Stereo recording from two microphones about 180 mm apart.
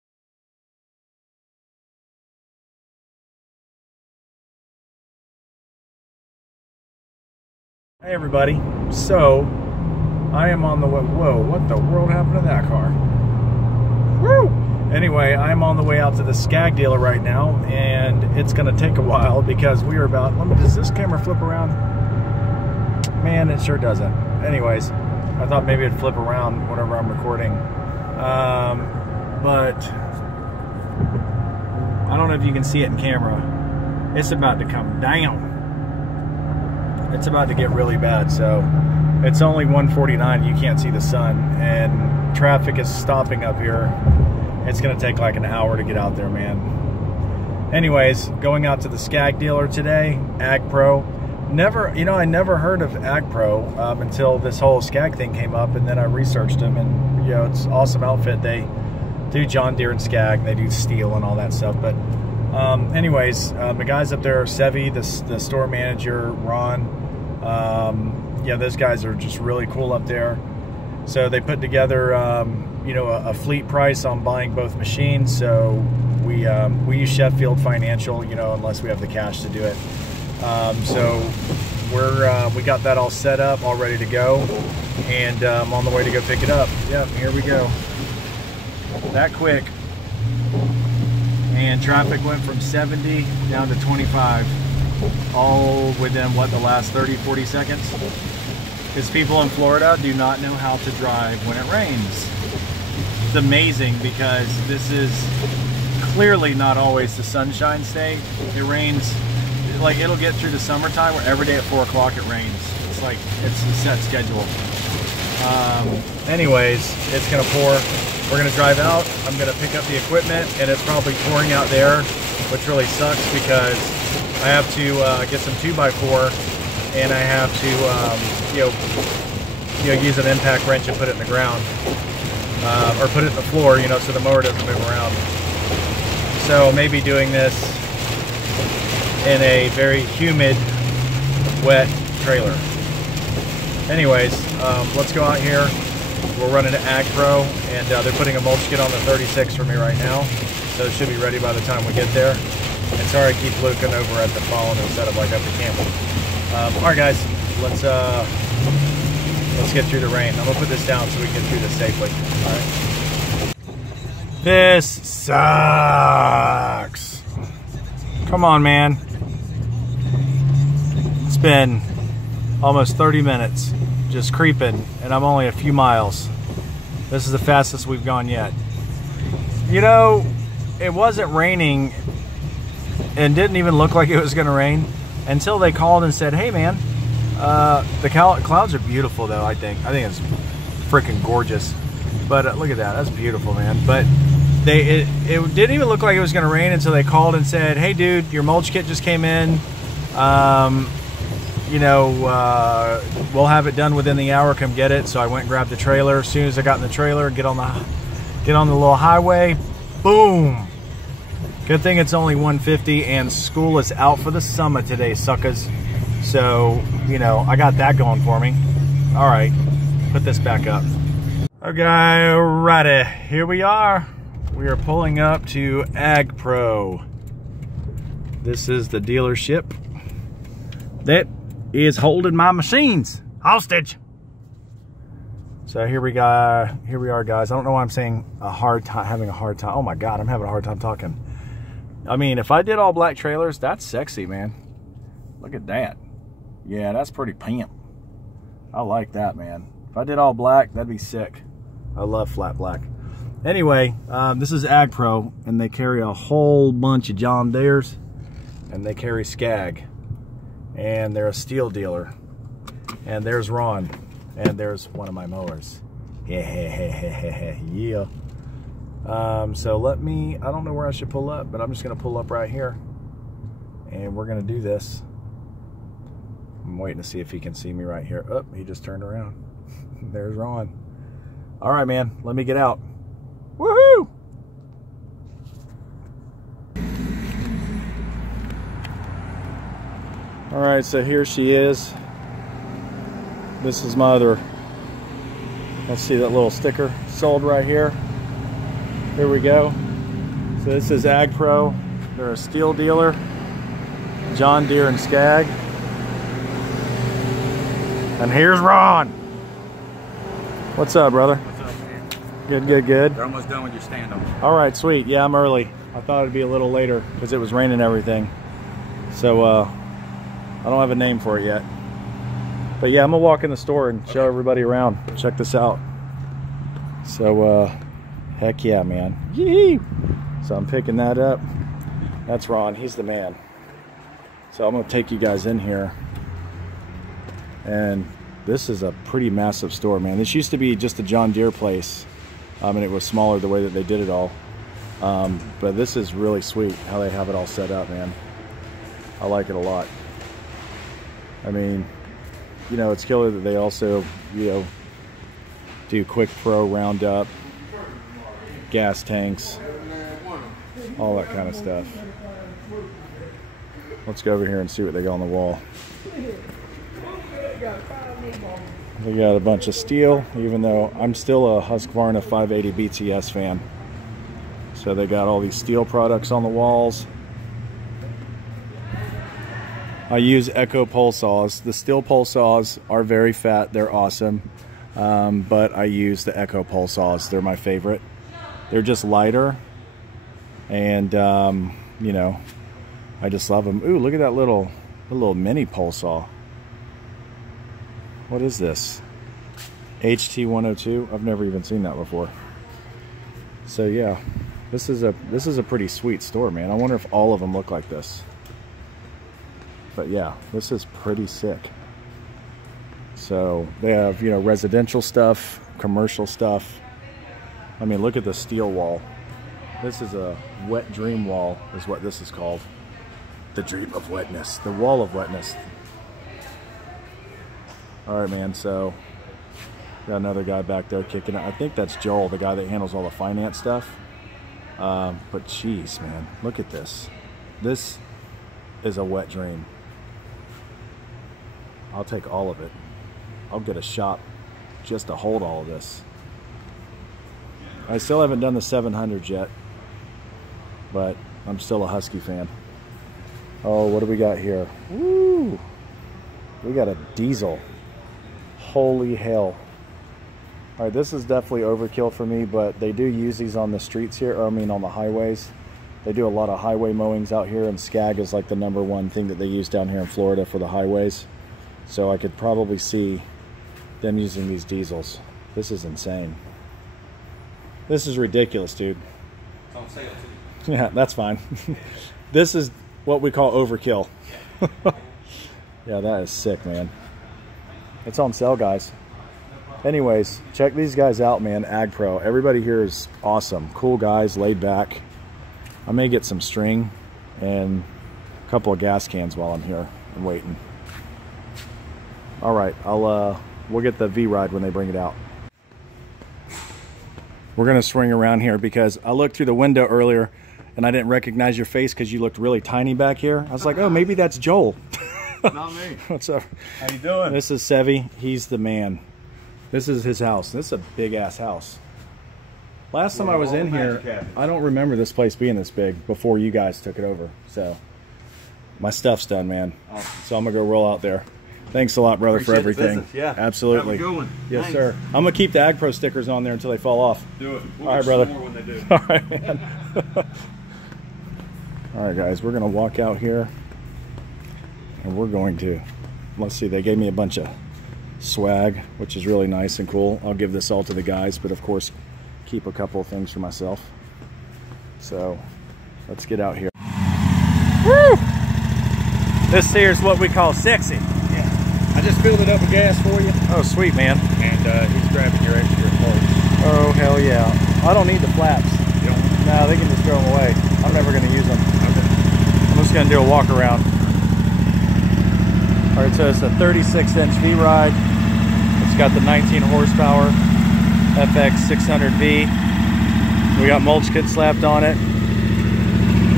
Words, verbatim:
Hey everybody, so I am on the way. Whoa, what the world happened to that car? Woo! Anyway, I'm on the way out to the Skag dealer right now, and it's going to take a while because we are about, let me, does this camera flip around? Man, it sure doesn't. Anyways, I thought maybe it'd flip around whenever I'm recording. Um, but I don't know if you can see it in camera. It's about to come down. It's about to get really bad, so it's only one forty-nine. You can't see the sun, and traffic is stopping up here. It's going to take like an hour to get out there, man. Anyways, going out to the Skag dealer today, AgPro. Never, you know, I never heard of AgPro um, until this whole Skag thing came up, and then I researched them, and you know, it's an awesome outfit. They do John Deere and Skag, and they do steel and all that stuff, but um, anyways, um, the guys up there, Sevi, the, the store manager, Ron, um, yeah, those guys are just really cool up there. So they put together, um, you know, a, a fleet price on buying both machines. So we um, we use Sheffield Financial, you know, unless we have the cash to do it. Um, so we're uh, we got that all set up, all ready to go, and I'm um, on the way to go pick it up. Yep, here we go. That quick. And traffic went from seventy down to twenty-five, all within what, the last thirty, forty seconds? Because people in Florida do not know how to drive when it rains. It's amazing because this is clearly not always the sunshine state. It rains, like it'll get through the summertime where every day at four o'clock it rains. It's like, it's a set schedule. Um, anyways, it's gonna pour. We're gonna drive out, I'm gonna pick up the equipment, and it's probably pouring out there, which really sucks because I have to uh, get some two by four, and I have to um, you know, you know, use an impact wrench and put it in the ground, uh, or put it in the floor, you know, so the mower doesn't move around. So maybe doing this in a very humid, wet trailer. Anyways, um, let's go out here. We're running to AgPro, and uh, they're putting a mulch kit on the thirty-six for me right now, so it should be ready by the time we get there. And sorry I keep looking over at the phone instead of like at the camera. Um, all right, guys, let's uh, let's get through the rain. I'm gonna put this down so we can get through this safely. All right. This sucks. Come on, man. It's been almost thirty minutes just creeping, and I'm only a few miles. This is the fastest we've gone yet. You know, it wasn't raining and didn't even look like it was going to rain until they called and said, hey, man, uh, the clouds are beautiful, though, I think. I think it's freaking gorgeous. But uh, look at that. That's beautiful, man. But they it, it didn't even look like it was going to rain until they called and said, hey, dude, your mulch kit just came in. Um, you know, uh, we'll have it done within the hour. Come get it. So I went and grabbed the trailer. As soon as I got in the trailer, get on the, get on the little highway, boom. Good thing it's only one fifty and school is out for the summer today, suckers. So, you know, I got that going for me. All right, put this back up. Okay, righty, here we are. We are pulling up to AgPro. This is the dealership that is holding my machines hostage. So here we go. Here we are, guys. I don't know why I'm saying a hard time, having a hard time. Oh my God, I'm having a hard time talking. I mean, if I did all black trailers, that's sexy, man. Look at that. Yeah, that's pretty pimp. I like that, man. If I did all black, that'd be sick. I love flat black. Anyway, um, this is AgPro, and they carry a whole bunch of John Deeres, and they carry Scag, and they're a steel dealer. And there's Ron, and there's one of my mowers. Yeah, yeah. Um, so let me, I don't know where I should pull up, but I'm just going to pull up right here, and we're going to do this. I'm waiting to see if he can see me right here. Oh, he just turned around. There's Ron. All right, man, let me get out. Woohoo! All right, so here she is. This is my other, let's see that little sticker sold right here. Here we go. So this is AgPro. They're a steel dealer. John Deere and Scag. And here's Ron. What's up, brother? What's up, man? Good, good, good. They're almost done with your stand-up. All right, sweet. Yeah, I'm early. I thought it'd be a little later because it was raining and everything. So uh, I don't have a name for it yet. But yeah, I'm gonna walk in the store and show okay. everybody around. Check this out. So uh, heck yeah, man. Yee! So I'm picking that up. That's Ron. He's the man. So I'm gonna take you guys in here. And this is a pretty massive store, man. This used to be just a John Deere place. Um, and it was smaller the way that they did it all. Um, but this is really sweet how they have it all set up, man. I like it a lot. I mean, you know, it's killer that they also, you know, do Quick Pro Roundup, gas tanks, all that kind of stuff. Let's go over here and see what they got on the wall. They got a bunch of steel, even though I'm still a Husqvarna five eighty B T S fan. So they got all these steel products on the walls. I use Echo pole saws. The steel pole saws are very fat. They're awesome. Um, but I use the Echo pole saws. They're my favorite. They're just lighter. And, um, you know, I just love them. Ooh, look at that little, little mini pole saw. What is this? H T one oh two? I've never even seen that before. So yeah, this is a this is a pretty sweet store, man. I wonder if all of them look like this. But yeah, this is pretty sick. So they have, you know, residential stuff, commercial stuff. I mean, look at the steel wall. This is a wet dream wall is what this is called. The dream of wetness, the wall of wetness. All right, man, so got another guy back there kicking it. I think that's Joel, the guy that handles all the finance stuff. Um, but geez, man, look at this. This is a wet dream. I'll take all of it. I'll get a shop just to hold all of this. I still haven't done the seven hundred yet, but I'm still a Husky fan. Oh, what do we got here? Woo! We got a diesel. Holy hell. All right, this is definitely overkill for me, but they do use these on the streets here, or I mean on the highways. They do a lot of highway mowings out here, and Scag is like the number one thing that they use down here in Florida for the highways. So I could probably see them using these diesels. This is insane. This is ridiculous, dude. It's on sale too. Yeah, that's fine. This is what we call overkill. Yeah, that is sick, man. It's on sale, guys. Anyways, check these guys out, man. AgPro. Everybody here is awesome. Cool guys, laid back. I may get some string and a couple of gas cans while I'm here and waiting. All right, I'll uh, we'll get the V-Ride when they bring it out. We're gonna swing around here because I looked through the window earlier and I didn't recognize your face because you looked really tiny back here. I was like, oh, maybe that's Joel. Not me. What's up? How you doing? This is Sevy. He's the man. This is his house. This is a big ass house. Last time I was in here, I don't remember this place being this big before you guys took it over. So my stuff's done, man. Awesome. So I'm gonna go roll out there. Thanks a lot, brother, Appreciate for everything. Yeah, absolutely. Have a good one. Yes, Thanks. sir. I'm gonna keep the AgPro stickers on there until they fall off. Do it. We'll All right, brother. More when they do. All right, man. All right, guys. We're gonna walk out here, and we're going to. Let's see. They gave me a bunch of swag, which is really nice and cool. I'll give this all to the guys, but of course, keep a couple of things for myself. So, let's get out here. Woo! This here's what we call sexy. I just filled it up with gas for you. Oh, sweet, man. And uh, he's grabbing your extra parts. Oh, hell yeah. I don't need the flaps. You don't? No, they can just throw them away. I'm never going to use them. Okay. I'm just going to do a walk around. All right, so it's a thirty-six inch V-Ride. It's got the nineteen horsepower F X six hundred V. We got mulch kit slapped on it.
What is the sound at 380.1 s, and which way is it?
Speech, 40° right (ahead or behind).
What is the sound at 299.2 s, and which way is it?
Speech, 30° right (ahead or behind).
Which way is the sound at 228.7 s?
5° left (ahead or behind).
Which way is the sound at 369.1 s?
40° right (ahead or behind).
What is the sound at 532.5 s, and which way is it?
Speech, 70° right (ahead or behind).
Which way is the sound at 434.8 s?
35° right (ahead or behind).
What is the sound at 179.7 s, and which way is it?
Speech, 5° left (ahead or behind).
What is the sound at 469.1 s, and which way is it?
Speech, 30° right (ahead or behind).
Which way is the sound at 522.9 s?
40° right (ahead or behind).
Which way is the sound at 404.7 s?
60° right (ahead or behind).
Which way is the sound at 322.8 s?
25° right (ahead or behind).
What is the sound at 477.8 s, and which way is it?
Speech, 40° right (ahead or behind).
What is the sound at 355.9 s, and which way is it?
Speech, 40° right (ahead or behind).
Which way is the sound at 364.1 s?
25° right (ahead or behind).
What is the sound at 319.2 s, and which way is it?
Speech, 40° right (ahead or behind).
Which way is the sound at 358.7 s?
35° right (ahead or behind).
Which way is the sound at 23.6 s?
Centre (ahead or behind).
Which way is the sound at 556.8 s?
Centre (ahead or behind).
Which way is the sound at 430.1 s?
30° right (ahead or behind).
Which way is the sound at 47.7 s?
5° left (ahead or behind).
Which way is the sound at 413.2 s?
30° right (ahead or behind).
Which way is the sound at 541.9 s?
30° right (ahead or behind).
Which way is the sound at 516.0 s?
50° right (ahead or behind).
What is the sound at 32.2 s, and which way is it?
Speech, 90° right.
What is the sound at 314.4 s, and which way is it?
Speech, 30° right (ahead or behind).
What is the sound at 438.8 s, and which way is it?
Speech, 30° right (ahead or behind).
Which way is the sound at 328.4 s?
35° right (ahead or behind).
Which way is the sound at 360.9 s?
40° right (ahead or behind).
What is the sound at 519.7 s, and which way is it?
Speech, 65° right (ahead or behind).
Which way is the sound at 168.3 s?
Centre (ahead or behind).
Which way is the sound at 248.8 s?
10° right (ahead or behind).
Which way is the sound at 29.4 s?
90° right.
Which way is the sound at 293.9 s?
30° right (ahead or behind).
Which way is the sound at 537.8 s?
40° right (ahead or behind).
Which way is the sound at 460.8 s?
10° right (ahead or behind).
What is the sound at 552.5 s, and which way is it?
Speech, 20° right (ahead or behind).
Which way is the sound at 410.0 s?
25° right (ahead or behind).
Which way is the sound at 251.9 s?
15° left (ahead or behind).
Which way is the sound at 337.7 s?
25° right (ahead or behind).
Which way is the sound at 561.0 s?
15° right (ahead or behind).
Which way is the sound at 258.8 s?
5° right (ahead or behind).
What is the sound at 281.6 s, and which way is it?
Speech, 20° right (ahead or behind).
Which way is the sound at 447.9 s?
40° right (ahead or behind).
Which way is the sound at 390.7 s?
40° right (ahead or behind).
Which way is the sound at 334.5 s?
35° right (ahead or behind).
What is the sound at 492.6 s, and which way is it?
Speech, 20° right (ahead or behind).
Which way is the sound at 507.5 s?
65° right (ahead or behind).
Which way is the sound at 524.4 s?
90° right.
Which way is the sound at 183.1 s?
Centre (ahead or behind).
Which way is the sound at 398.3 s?
45° right (ahead or behind).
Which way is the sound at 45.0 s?
5° left (ahead or behind).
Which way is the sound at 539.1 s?
30° right (ahead or behind).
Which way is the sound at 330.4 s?
20° right (ahead or behind).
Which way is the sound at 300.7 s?
50° right (ahead or behind).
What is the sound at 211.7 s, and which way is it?
Speech, 10° right (ahead or behind).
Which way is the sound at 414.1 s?
60° right (ahead or behind).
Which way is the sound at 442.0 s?
30° right (ahead or behind).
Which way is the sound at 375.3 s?
30° right (ahead or behind).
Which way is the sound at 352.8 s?
25° right (ahead or behind).